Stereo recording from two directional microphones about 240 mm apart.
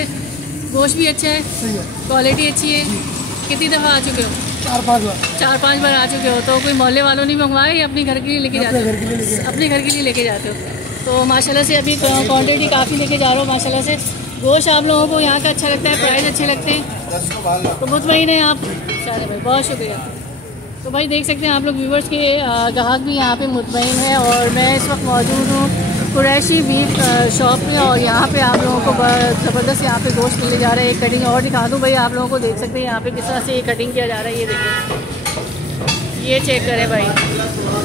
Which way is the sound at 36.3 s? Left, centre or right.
Centre.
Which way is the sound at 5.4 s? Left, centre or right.
Left.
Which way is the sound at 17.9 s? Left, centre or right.
Left.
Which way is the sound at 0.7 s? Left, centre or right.
Left.